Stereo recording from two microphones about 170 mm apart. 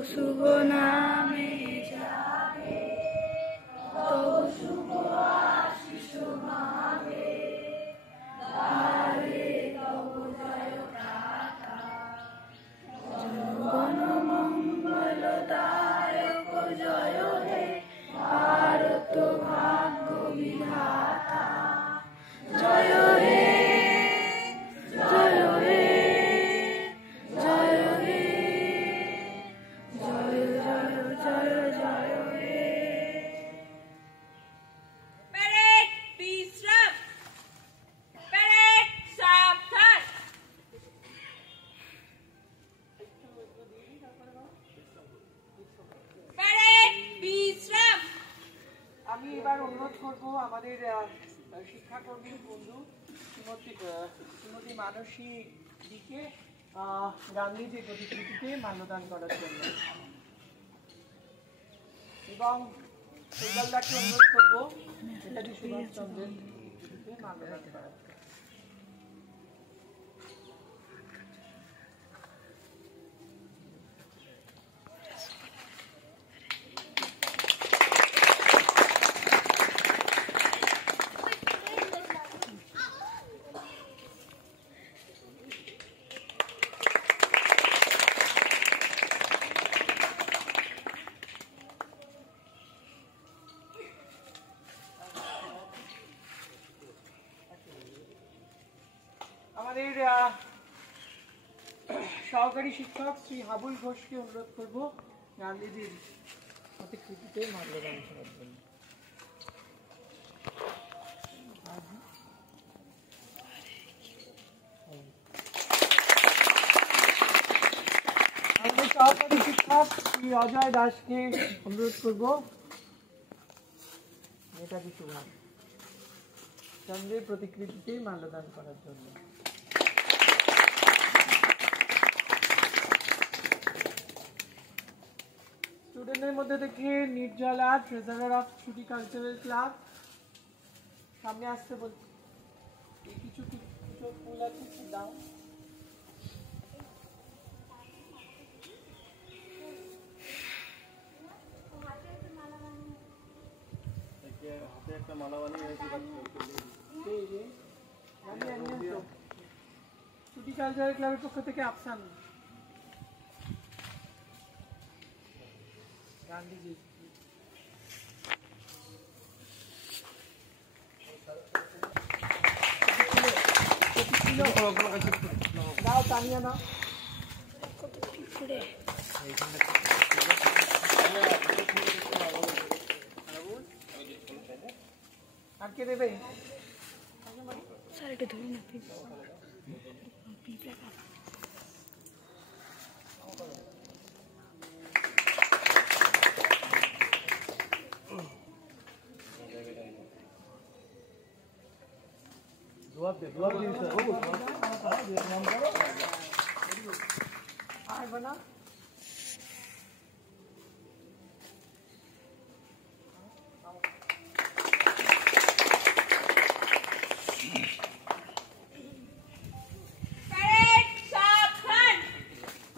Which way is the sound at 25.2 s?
10° right (ahead or behind).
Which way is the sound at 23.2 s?
10° right (ahead or behind).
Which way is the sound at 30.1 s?
10° right (ahead or behind).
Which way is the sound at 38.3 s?
40° right (ahead or behind).